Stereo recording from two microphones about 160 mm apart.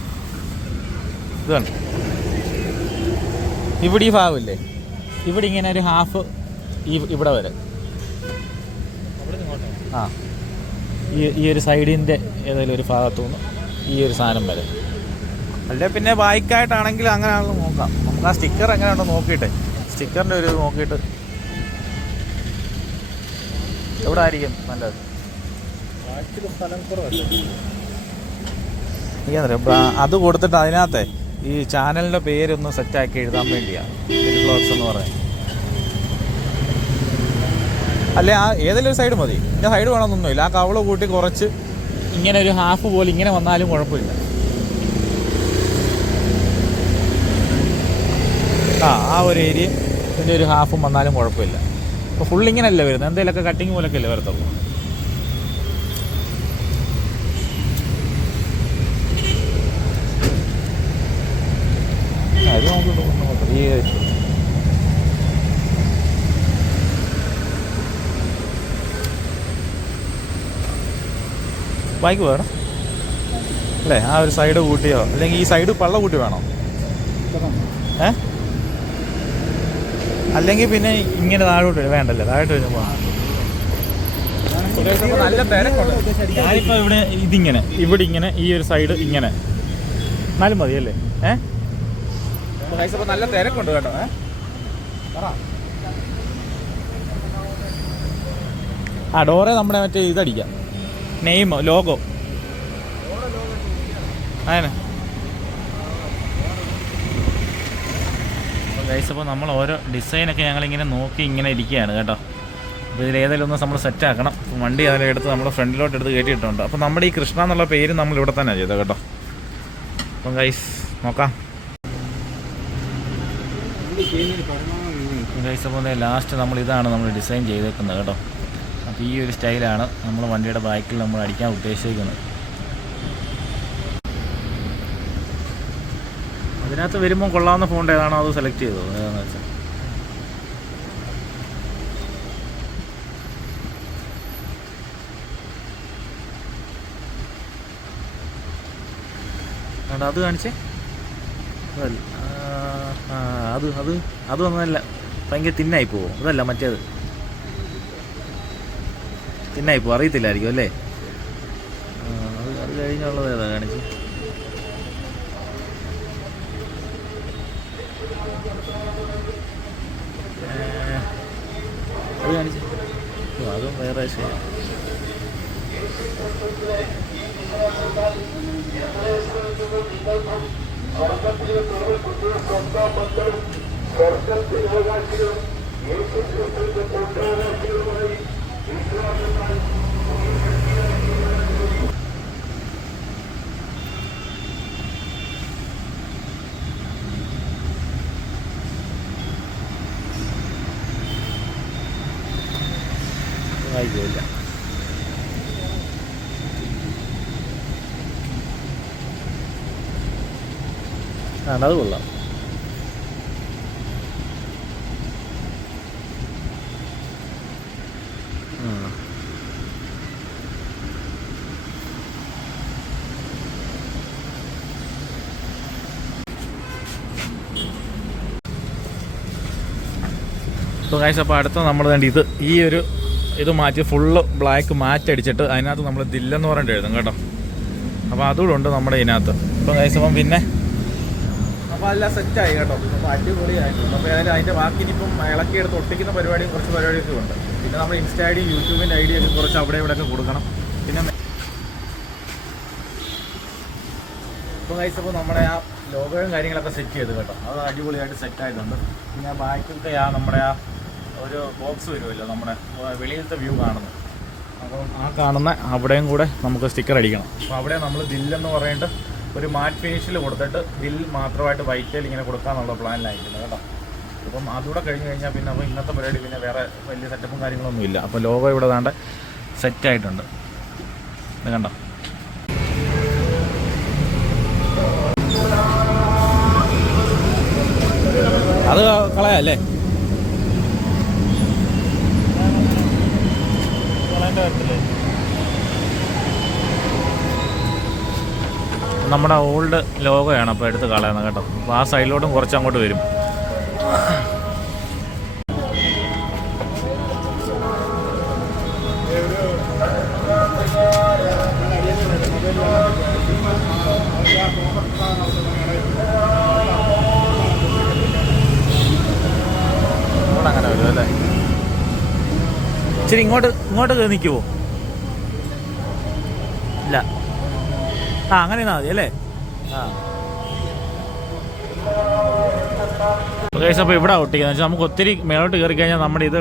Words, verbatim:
ഇതാണ്. ഇവിടെ ഈ ഭാഗമില്ലേ, ഇവിടെ ഇങ്ങനെ ഒരു ഹാഫ് ഈ ഇവിടെ വരെ, ആ ഈ ഈ ഒരു സൈഡിൻ്റെ ഏതെങ്കിലും ഒരു ഭാഗത്തുനിന്ന് ഈ ഒരു സാധനം വരെ. അല്ലെ പിന്നെ ബൈക്കായിട്ടാണെങ്കിൽ അങ്ങനെ നോക്കാം. നമുക്ക് ആ സ്റ്റിക്കർ എങ്ങനെയുണ്ടോ നോക്കിയിട്ട്, സ്റ്റിക്കറിൻ്റെ ഒരു നോക്കിയിട്ട് എവിടെ ആയിരിക്കും നല്ലത്. അത് കൊടുത്തിട്ട് അതിനകത്തെ ഈ ചാനലിൻ്റെ പേരൊന്ന് സെറ്റാക്കി എഴുതാൻ വേണ്ടിയാണ് വ്ളോഗ്സ് എന്ന് പറയുന്നത്. അല്ലെ ആ ഏതെങ്കിലും ഒരു സൈഡ് മതി, ഇന്ന സൈഡ് വേണമെന്നൊന്നുമില്ല. ആ കവള് കൂട്ടി കുറച്ച് ഇങ്ങനെ ഒരു ഹാഫ് പോലെ ഇങ്ങനെ വന്നാലും കുഴപ്പമില്ല. ആ ആ ഒരു ഏരിയ ഇതിൻ്റെ ഒരു ഹാഫും വന്നാലും കുഴപ്പമില്ല. അപ്പോൾ ഫുൾ ഇങ്ങനെയല്ലേ വരുന്നത്, എന്തെങ്കിലുമൊക്കെ കട്ടിങ് പോലൊക്കെ അല്ലേ വരത്തുള്ളൂ. അത് നോക്കിയിട്ട് ഈ ബൈക്ക് വേണം അല്ലേ? ആ ഒരു സൈഡ് കൂട്ടിയോ അല്ലെങ്കിൽ ഈ സൈഡ് പള്ള കൂട്ടി വേണോ? ഏ അല്ലെങ്കിൽ പിന്നെ ഇങ്ങനെ താഴോട്ട് വേണ്ടല്ലേ, താഴോട്ട് വരുമ്പോൾ നല്ല തിരക്കുണ്ട്. ഞാനിപ്പോൾ ഇവിടെ ഇതിങ്ങനെ ഇവിടെ ഇങ്ങനെ ഈ ഒരു സൈഡ് ഇങ്ങനെ എന്നാലും മതിയല്ലേ? ഏഹ് അപ്പോൾ നല്ല തിരക്കുണ്ട് കേട്ടോ. ഏഹ് ആ ഡോറെ നമ്മുടെ മറ്റേ ഇതടിക്കാം, നെയിമോ ലോഗോ. അങ്ങനെ അപ്പോൾ നമ്മൾ ഓരോ ഡിസൈനൊക്കെ ഞങ്ങളിങ്ങനെ നോക്കി ഇങ്ങനെ ഇരിക്കുകയാണ് കേട്ടോ. അപ്പോൾ ഇതിലേതെങ്കിലും ഒന്ന് നമ്മൾ സെറ്റാക്കണം. അപ്പോൾ വണ്ടി അതിലെടുത്ത് നമ്മൾ ഫ്രണ്ടിലോട്ട് എടുത്ത് കയറ്റിയിട്ടുണ്ട്. അപ്പോൾ നമ്മുടെ ഈ കൃഷ്ണ എന്നുള്ള പേര് നമ്മൾ ഇവിടെ തന്നെ ചെയ്തത് കേട്ടോ. അപ്പം ഗൈസ് നോക്കാം ഗൈസ്. അപ്പോൾ ലാസ്റ്റ് നമ്മൾ ഇതാണ് നമ്മൾ ഡിസൈൻ ചെയ്തേക്കുന്നത് കേട്ടോ. അപ്പോൾ ഈ ഒരു സ്റ്റൈലാണ് നമ്മൾ വണ്ടിയുടെ ബാക്കിൽ നമ്മൾ അടിക്കാൻ ഉദ്ദേശിക്കുന്നത്. അതിനകത്ത് വരുമ്പോൾ കൊള്ളാവുന്ന ഫോണ്ട് ഏതാണോ അത് സെലക്ട് ചെയ്തോ, ഏതാണെന്ന് വെച്ചാൽ. അത് കാണിച്ചേ, അത് അത് അതൊന്നല്ല, ഭയങ്കര തിന്നായി പോവും. അതല്ല മറ്റേത് തിന്നായി പോവും, അറിയത്തില്ലായിരിക്കും അല്ലേ? അത് അത് കഴിഞ്ഞുള്ളത് ഏതാ കാണിച്ച്? അത് കാണിച്ചു. അതും വേറെ ചെയ്യാം. ആയില്ല. ആ അത് കൊള്ളാം. സോ ഗൈസ്, അപ്പോൾ അടുത്ത നമ്മൾ വേണ്ടി ഇത് ഈ ഒരു ഇത് മാറ്റി ഫുള്ള് ബ്ലാക്ക് മാറ്റ് അടിച്ചിട്ട് അതിനകത്ത് നമ്മൾ ദില്ലെന്ന് പറഞ്ഞിട്ട് എഴുതും കേട്ടോ. അപ്പോൾ അതുകൂടെ ഉണ്ട് നമ്മുടെ ഇതിനകത്ത്. അപ്പോൾ ഗൈസ്, അപ്പം പിന്നെ അപ്പോൾ എല്ലാം സെറ്റായി കേട്ടോ. അപ്പോൾ അടിപൊളിയായിട്ടുണ്ട്. അപ്പോൾ ഏതായാലും അതിൻ്റെ ബാക്കി ഇനിയിപ്പം ഇളക്കിയെടുത്ത് ഒട്ടിക്കുന്ന പരിപാടിയും കുറച്ച് പരിപാടിയൊക്കെ ഉണ്ട്. പിന്നെ നമ്മൾ ഇൻസ്റ്റ ഐ ഡി യൂട്യൂബിൻ്റെ ഐ ഡി ഒക്കെ കുറച്ച് അവിടെ ഇവിടെയൊക്കെ കൊടുക്കണം. പിന്നെ ഇപ്പോൾ ഗൈസ്, അപ്പോൾ നമ്മുടെ ആ ലോഗോയും കാര്യങ്ങളൊക്കെ സെറ്റ് ചെയ്ത് കേട്ടോ. അത് അടിപൊളിയായിട്ട് സെറ്റായിട്ടുണ്ട്. പിന്നെ ബാക്കിലത്തെ ആ നമ്മുടെ ആ ഒരു ബോക്സ് വരുമല്ലോ, നമ്മുടെ വെളിയിലത്തെ വ്യൂ കാണുന്നത്. അപ്പം ആ കാണുന്ന അവിടെയും കൂടെ നമുക്ക് സ്റ്റിക്കർ അടിക്കണം. അപ്പോൾ അവിടെ നമ്മൾ ദില്ലെന്ന് പറഞ്ഞിട്ട് ഒരു മാറ്റ് ഫിനിഷിൽ കൊടുത്തിട്ട് ദിൽ മാത്രമായിട്ട് വൈറ്റിൽ ഇങ്ങനെ കൊടുക്കാന്നുള്ള പ്ലാനിലായിരിക്കുന്നത് കേട്ടോ. അപ്പം അതുകൂടെ കഴിഞ്ഞ് കഴിഞ്ഞാൽ പിന്നെ അപ്പോൾ ഇന്നത്തെ പരിപാടി പിന്നെ വേറെ വലിയ സെറ്റപ്പും കാര്യങ്ങളൊന്നും ഇല്ല. അപ്പോൾ ലോഗോ ഇവിടെ ദാണ്ട് സെറ്റായിട്ടുണ്ട്. ഇത് കണ്ടോ. അത് കളയല്ലേ? നമ്മുടെ ഓൾഡ് ലോഗോയാണ് അപ്പോൾ എടുത്ത് കളയുന്നത് കേട്ടോ. അപ്പോൾ ആ സൈഡിലോട്ടും കുറച്ച് അങ്ങോട്ട് വരും. അങ്ങനെ വരും അല്ലേ? ശരി, ഇങ്ങോട്ട് ഇങ്ങോട്ട് നിൽക്കുമോ? ഇല്ല. ആ അങ്ങനെ നിന്നാൽ മതി അല്ലേ? ആ അപ്പോൾ ഇവിടെ ഒട്ടിക്കുക വെച്ചാൽ നമുക്ക് ഒത്തിരി മേലോട്ട് കയറി കഴിഞ്ഞാൽ നമ്മുടെ ഇത്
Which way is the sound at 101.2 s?
10° left (ahead or behind).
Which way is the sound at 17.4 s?
15° left (ahead or behind).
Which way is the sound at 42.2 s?
35° left (ahead or behind).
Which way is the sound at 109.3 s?
10° right (ahead or behind).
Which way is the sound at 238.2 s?
Centre (ahead or behind).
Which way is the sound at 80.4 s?
15° left (ahead or behind).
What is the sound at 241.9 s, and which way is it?
Speech, 15° left (ahead or behind).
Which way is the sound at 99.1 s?
30° left (ahead or behind).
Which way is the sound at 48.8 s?
10° left (ahead or behind).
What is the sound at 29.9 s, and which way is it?
Speech, 25° left (ahead or behind).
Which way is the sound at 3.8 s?
Centre (ahead or behind).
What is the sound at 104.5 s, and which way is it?
Speech, centre (ahead or behind).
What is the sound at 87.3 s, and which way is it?
Speech, 65° left (ahead or behind).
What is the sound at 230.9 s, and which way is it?
Speech, 5° left (ahead or behind).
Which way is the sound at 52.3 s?
20° left (ahead or behind).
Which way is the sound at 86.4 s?
45° left (ahead or behind).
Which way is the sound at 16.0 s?
10° left (ahead or behind).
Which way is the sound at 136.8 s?
Centre (ahead or behind).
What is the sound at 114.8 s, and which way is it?
A man's voice, 10° left (ahead or behind).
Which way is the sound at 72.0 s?
Centre (ahead or behind).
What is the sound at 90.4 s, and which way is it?
Speech, 15° right (ahead or behind).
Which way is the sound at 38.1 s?
10° left (ahead or behind).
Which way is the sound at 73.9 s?
10° left (ahead or behind).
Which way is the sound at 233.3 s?
Centre (ahead or behind).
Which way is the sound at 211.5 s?
15° left (ahead or behind).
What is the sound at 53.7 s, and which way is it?
Speech, centre (ahead or behind).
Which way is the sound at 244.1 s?
20° left (ahead or behind).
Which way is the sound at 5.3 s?
45° left (ahead or behind).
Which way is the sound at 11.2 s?
50° left (ahead or behind).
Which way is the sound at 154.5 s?
10° left (ahead or behind).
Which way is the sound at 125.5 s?
10° right (ahead or behind).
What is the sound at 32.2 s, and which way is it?
Speech, 10° right (ahead or behind).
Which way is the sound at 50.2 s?
25° left (ahead or behind).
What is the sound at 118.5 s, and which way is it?
Speech, 30° left (ahead or behind).